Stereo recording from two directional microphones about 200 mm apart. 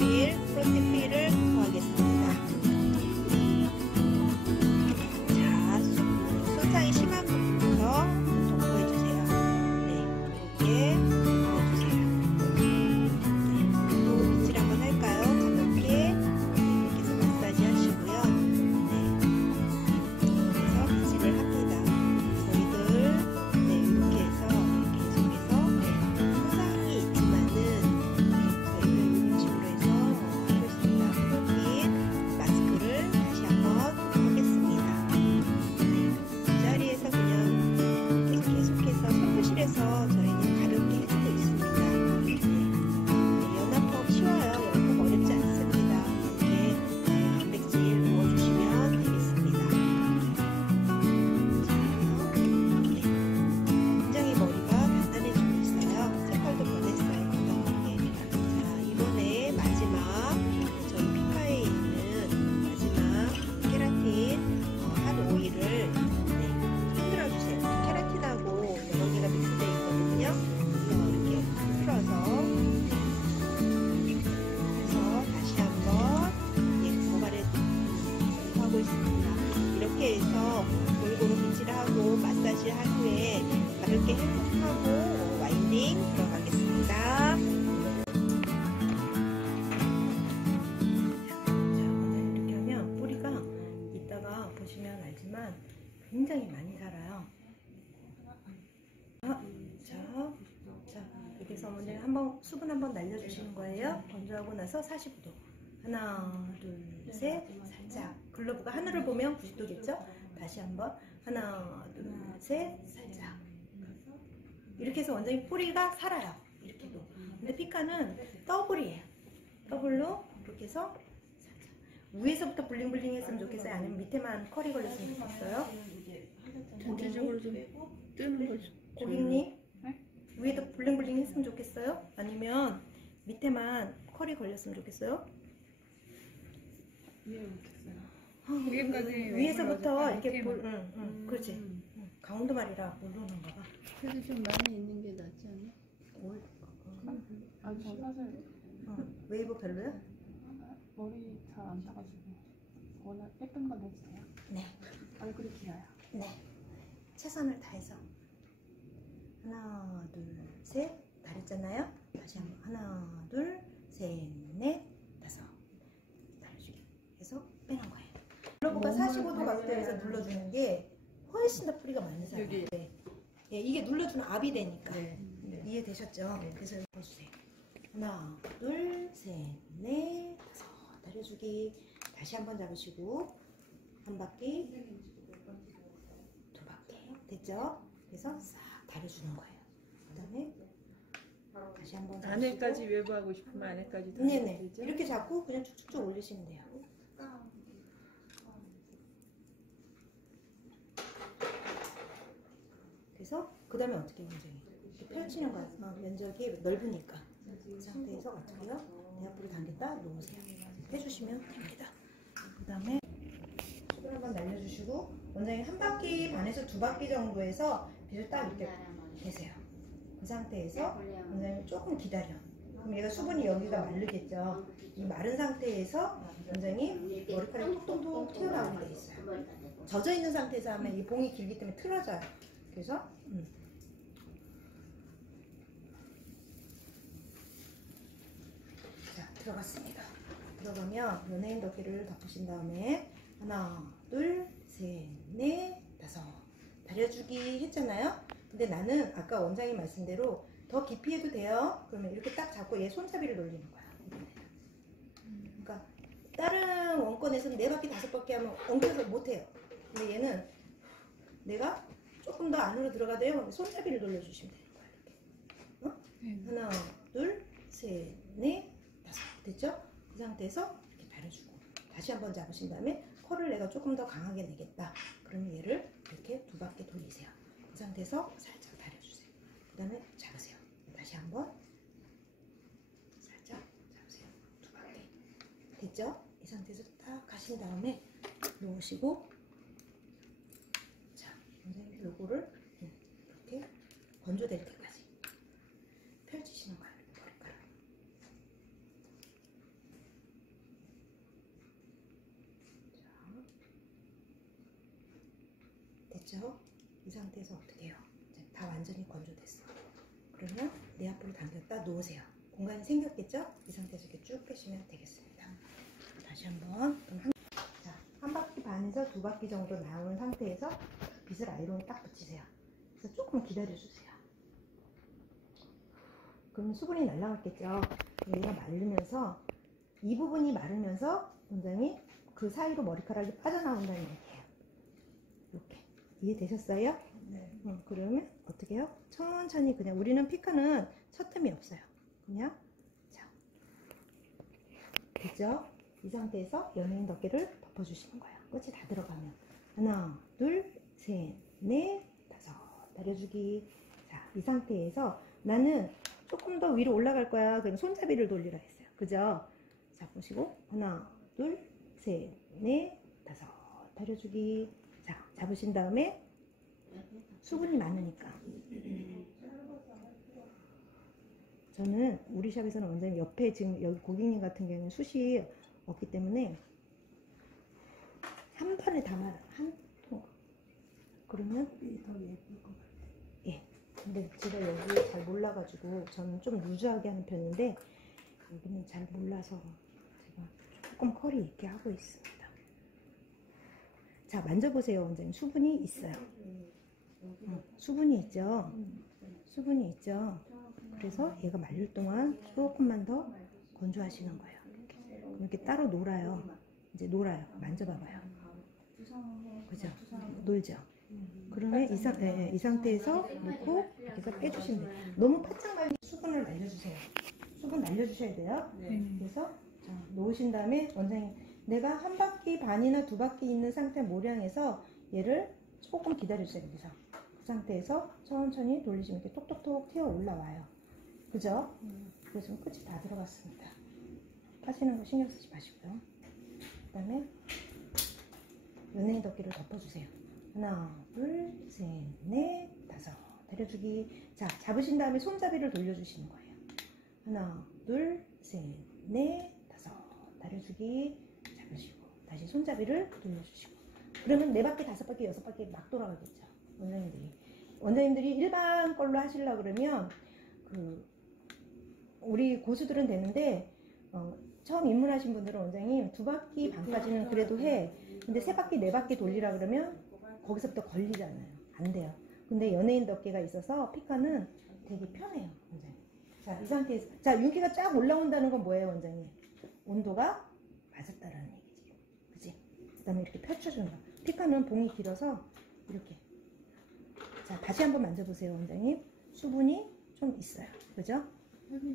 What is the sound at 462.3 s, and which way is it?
A woman's voice, 45° right (ahead or behind).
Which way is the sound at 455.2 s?
45° right (ahead or behind).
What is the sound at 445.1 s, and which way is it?
A woman's voice, 50° right (ahead or behind).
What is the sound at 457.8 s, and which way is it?
A woman's voice, 50° right (ahead or behind).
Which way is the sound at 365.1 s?
35° left (ahead or behind).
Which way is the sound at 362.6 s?
35° left (ahead or behind).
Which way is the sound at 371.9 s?
40° left (ahead or behind).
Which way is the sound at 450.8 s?
10° right (ahead or behind).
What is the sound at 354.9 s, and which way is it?
A woman's voice, 30° left (ahead or behind).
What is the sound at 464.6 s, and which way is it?
A woman's voice, 45° right (ahead or behind).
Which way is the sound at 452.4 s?
50° right (ahead or behind).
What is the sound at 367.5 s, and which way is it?
Speech, 40° left (ahead or behind).